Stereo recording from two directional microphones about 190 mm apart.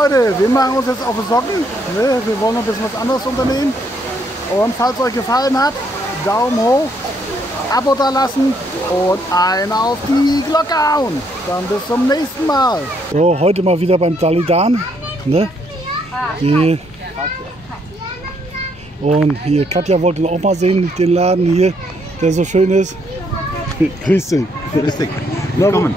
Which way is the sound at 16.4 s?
35° right (ahead or behind).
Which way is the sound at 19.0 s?
40° right (ahead or behind).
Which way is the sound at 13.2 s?
35° right (ahead or behind).